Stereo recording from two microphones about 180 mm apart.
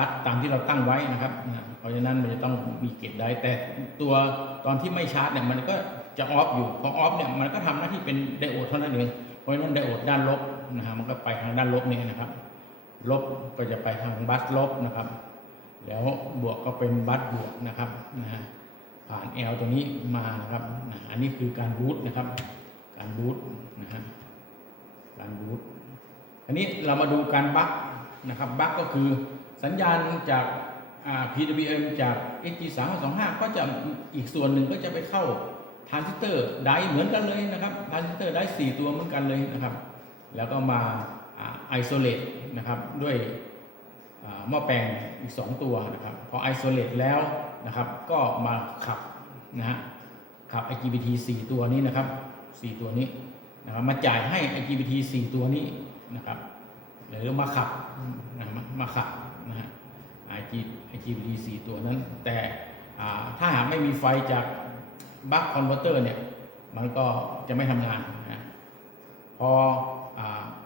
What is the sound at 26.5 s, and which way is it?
A man's voice, 45° left (ahead or behind).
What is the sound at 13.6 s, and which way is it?
A man's voice, 40° left (ahead or behind).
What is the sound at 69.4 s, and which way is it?
A man's voice, 45° left (ahead or behind).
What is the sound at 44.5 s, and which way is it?
A man's voice, 45° left (ahead or behind).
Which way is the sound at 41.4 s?
45° left (ahead or behind).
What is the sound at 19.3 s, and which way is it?
A man's voice, 45° left (ahead or behind).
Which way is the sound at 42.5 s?
45° left (ahead or behind).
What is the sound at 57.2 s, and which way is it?
A man's voice, 40° left (ahead or behind).